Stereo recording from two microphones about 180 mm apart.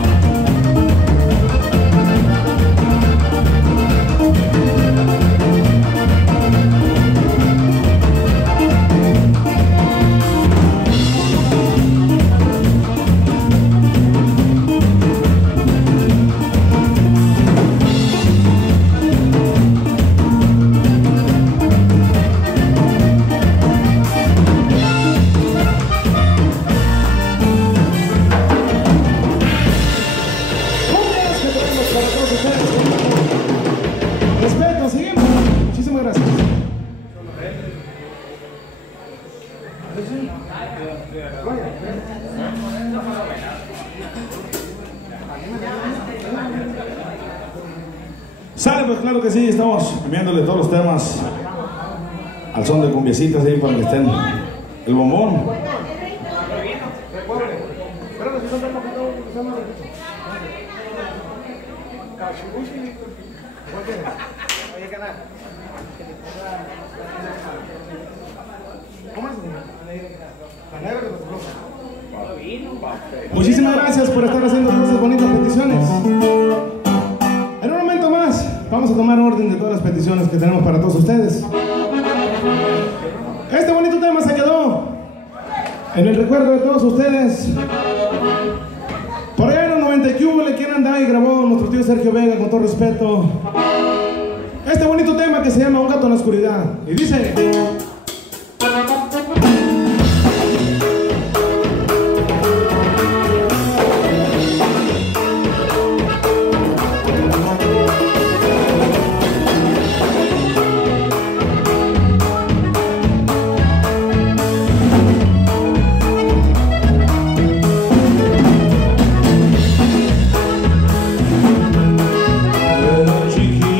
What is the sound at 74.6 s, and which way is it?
Music, 45° left (ahead or behind).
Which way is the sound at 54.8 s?
45° left (ahead or behind).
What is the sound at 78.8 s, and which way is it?
A man's voice, 45° left (ahead or behind).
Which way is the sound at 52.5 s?
45° left (ahead or behind).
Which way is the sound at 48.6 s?
45° left (ahead or behind).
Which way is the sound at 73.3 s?
45° left (ahead or behind).